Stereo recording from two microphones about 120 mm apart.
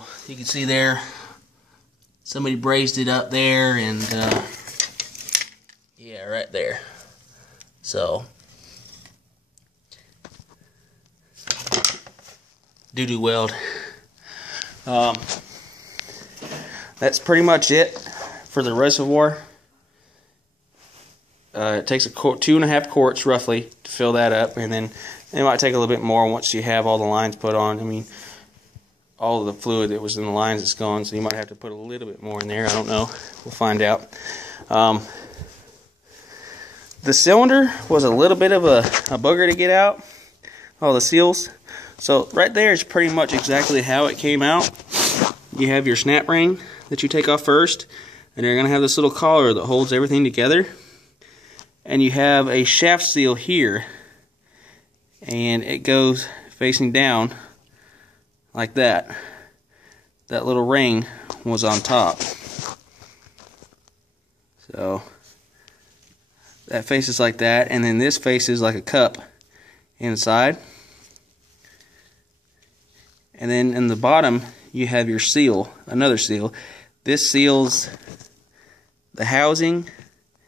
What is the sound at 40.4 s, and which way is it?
Speech, 25° right (ahead or behind).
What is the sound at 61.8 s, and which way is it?
Speech, 5° left (ahead or behind).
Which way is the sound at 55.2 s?
10° right (ahead or behind).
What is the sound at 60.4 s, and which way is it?
Speech, 10° right (ahead or behind).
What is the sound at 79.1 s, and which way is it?
Speech, 5° right (ahead or behind).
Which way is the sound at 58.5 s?
10° right (ahead or behind).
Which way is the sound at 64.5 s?
10° right (ahead or behind).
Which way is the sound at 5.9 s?
10° right (ahead or behind).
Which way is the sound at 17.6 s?
30° right (ahead or behind).